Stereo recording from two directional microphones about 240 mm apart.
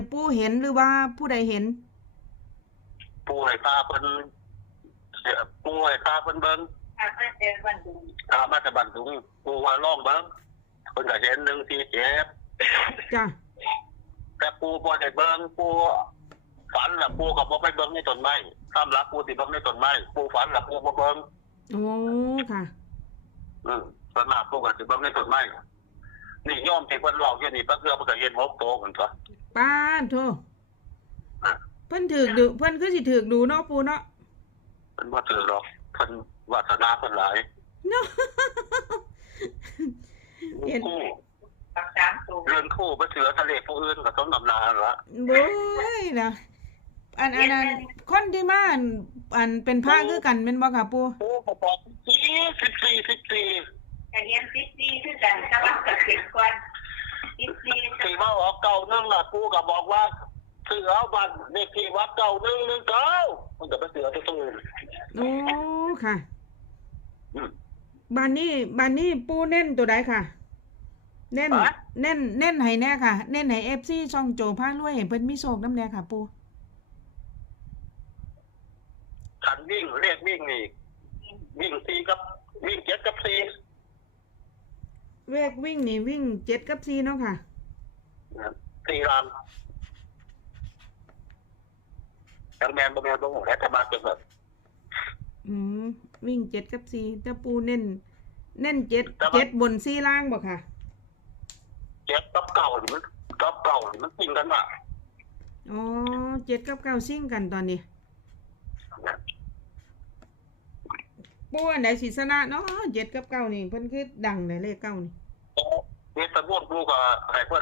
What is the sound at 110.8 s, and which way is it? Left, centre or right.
Squish, left.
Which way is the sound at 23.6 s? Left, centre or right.
Left.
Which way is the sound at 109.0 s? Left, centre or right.
Left.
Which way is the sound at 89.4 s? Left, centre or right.
Centre.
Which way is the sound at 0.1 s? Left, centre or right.
Left.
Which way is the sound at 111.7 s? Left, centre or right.
Left.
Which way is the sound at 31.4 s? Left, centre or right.
Left.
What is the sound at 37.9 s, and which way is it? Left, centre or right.
Laughter, left.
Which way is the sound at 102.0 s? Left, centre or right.
Left.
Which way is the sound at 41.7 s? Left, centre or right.
Left.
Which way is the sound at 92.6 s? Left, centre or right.
Left.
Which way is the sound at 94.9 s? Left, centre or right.
Left.